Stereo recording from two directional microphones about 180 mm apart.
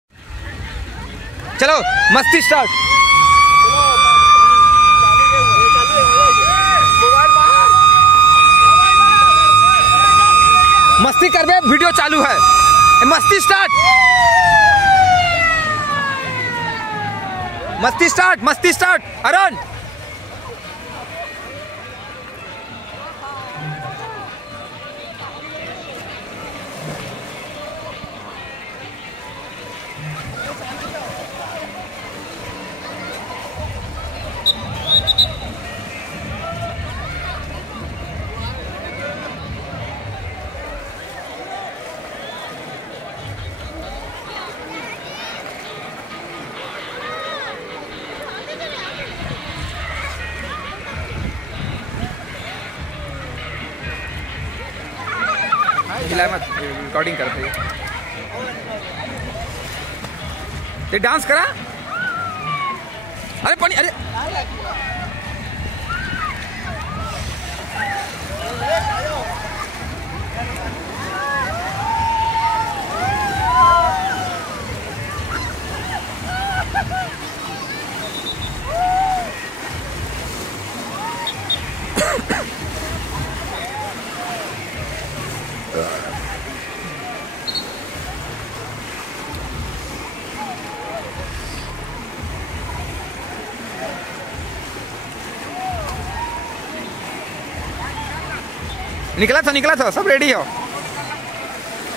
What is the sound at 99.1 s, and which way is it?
Speech, 5° right (ahead or behind).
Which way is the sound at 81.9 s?
15° right (ahead or behind).